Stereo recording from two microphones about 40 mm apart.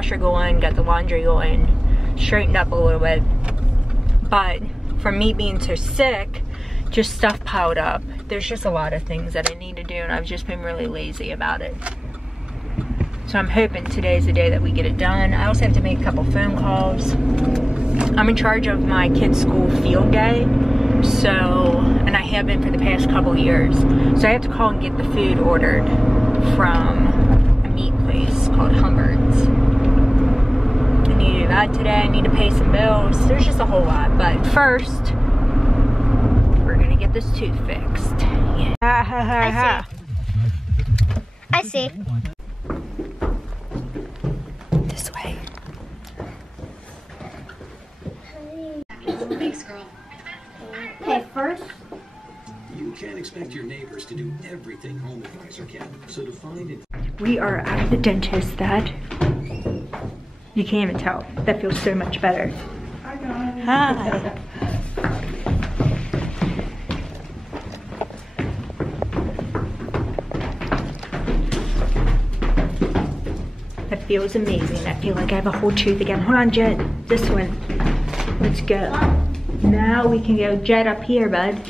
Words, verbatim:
washer going, got the laundry going, straightened up a little bit. But from me being so sick, just stuff piled up. There's just a lot of things that I need to do, and I've just been really lazy about it. So I'm hoping today's the day that we get it done. I also have to make a couple phone calls. I'm in charge of my kids' school field day, so, and I have been for the past couple years. So I have to call and get the food ordered from a meat place called Humbert's. I need to do that today. I need to pay some bills. There's just a whole lot, but first, we're gonna get this tooth fixed. Yeah. I see. I see. This way. Thanks, girl. Okay, first. You can't expect your neighbors to do everything Home Advisor can. So to find it. We are at the dentist. That you can't even tell. That feels so much better. Hi guys. Hi. That feels amazing. I feel like I have a whole tooth again. Hold on, Jet. This one. Let's go. Now we can go Jet up here, bud.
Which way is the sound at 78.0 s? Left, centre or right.
Centre.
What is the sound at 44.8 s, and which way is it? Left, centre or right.
Thunk, centre.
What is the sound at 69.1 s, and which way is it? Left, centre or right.
Music, centre.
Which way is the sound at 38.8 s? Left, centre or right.
Centre.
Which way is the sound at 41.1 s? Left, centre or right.
Left.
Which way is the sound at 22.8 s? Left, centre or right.
Centre.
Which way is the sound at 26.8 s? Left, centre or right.
Centre.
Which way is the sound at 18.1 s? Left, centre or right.
Centre.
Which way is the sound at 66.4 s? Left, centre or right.
Centre.